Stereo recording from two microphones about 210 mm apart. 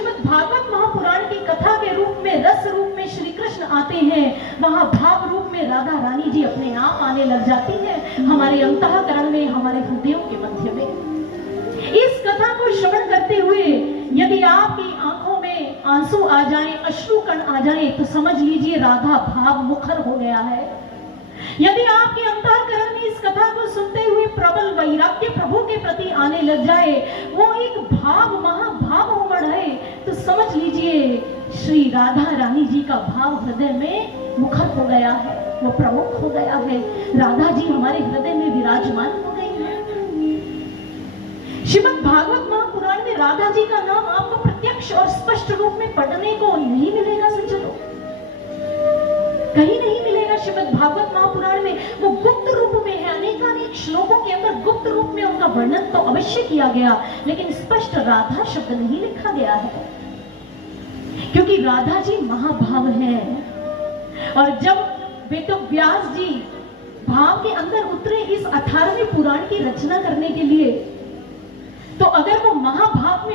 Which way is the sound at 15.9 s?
65° right (ahead or behind).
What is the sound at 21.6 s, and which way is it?
A woman's voice, 70° right (ahead or behind).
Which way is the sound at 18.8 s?
60° right (ahead or behind).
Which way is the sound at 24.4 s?
60° right (ahead or behind).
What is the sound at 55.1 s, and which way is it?
A woman's voice, 65° right (ahead or behind).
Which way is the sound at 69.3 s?
60° right (ahead or behind).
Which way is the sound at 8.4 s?
65° right (ahead or behind).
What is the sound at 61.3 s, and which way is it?
A woman's voice, 65° right (ahead or behind).